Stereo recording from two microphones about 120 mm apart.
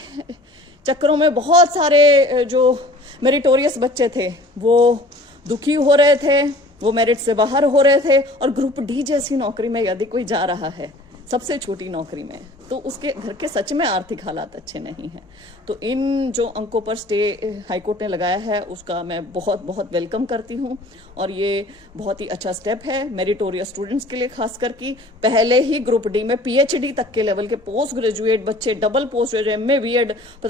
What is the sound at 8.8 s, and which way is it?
A man's voice, 40° right (ahead or behind).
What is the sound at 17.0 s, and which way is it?
A woman's voice, 40° right (ahead or behind).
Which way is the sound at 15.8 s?
40° right (ahead or behind).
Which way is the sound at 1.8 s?
50° right (ahead or behind).